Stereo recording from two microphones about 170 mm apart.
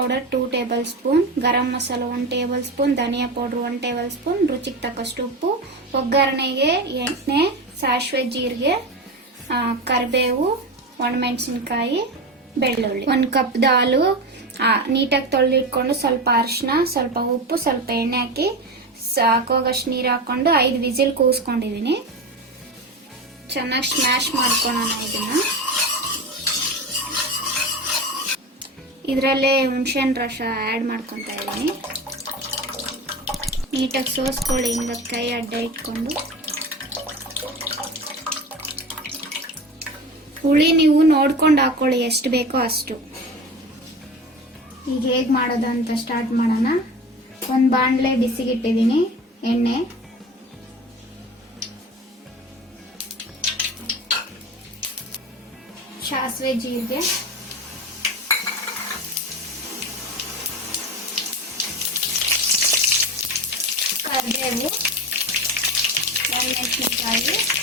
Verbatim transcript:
Powder two table spoon, garam masala one table spoon, ధనియా powder one table spoon, ರುಚಿಗೆ ತಕ್ಕಷ್ಟು ಉಪ್ಪು, ಒಗ್ಗರಣೆಗೆ ಎಣ್ಣೆ, ಸಾಸಿವೆ, ಜೀರಿಗೆ, ಕರಿಬೇವು, ಒಣಮೆಣಸಿನಕಾಯಿ, ಬೆಳ್ಳುಳ್ಳಿ. ಒಂದು ಕಪ್ ದಾಲು ನೀಟಾಗಿ ತೊಳೆದಿಟ್ಕೊಂಡು ಸ್ವಲ್ಪ ಅರಿಶಿನ, ಸ್ವಲ್ಪ ಉಪ್ಪು, ಸ್ವಲ್ಪ ಎಣ್ಣೆ ಹಾಕಿ ಸಾಕೋಗಷ್ಟು ನೀರು ಹಾಕೊಂಡು ಐದು ವಿಸಿಲ್ ಕೂಸ್ಕೊಂಡಿದೀನಿ. ಚೆನ್ನಾಗಿ ಸ್ಮ್ಯಾಶ್ ಮಾಡ್ಕೊಳ್ಳೋಣ ಇದನ್ನ. ಇದರಲ್ಲೇ ಹುಣಸೆಹಣ್ಣು ರಸ ಆ್ಯಡ್ ಮಾಡ್ಕೊತ ಇದ್ದೀನಿ. ನೀಟಾಗಿ ಸೋಸ್ಕೊಳ್ಳಿ, ಹಿಂಗ ಕೈ ಅಡ್ಡ ಇಟ್ಕೊಂಡು. ಹುಳಿ ನೀವು ನೋಡ್ಕೊಂಡು ಹಾಕೊಳ್ಳಿ, ಎಷ್ಟು ಬೇಕೋ ಅಷ್ಟು. ಈಗ ಹೇಗೆ ಮಾಡೋದು ಅಂತ ಸ್ಟಾರ್ಟ್ ಮಾಡೋಣ. ಒಂದು ಬಾಣಲೆ ಬಿಸಿಗಿಟ್ಟಿದ್ದೀನಿ, ಎಣ್ಣೆ, ಸಾಸಿವೆ, ಜೀರಿಗೆ, ಕರಿಬೇವು, ಒಣಮೆಣಸಿನಕಾಯಿ,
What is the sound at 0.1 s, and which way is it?
A woman's voice, 85° right.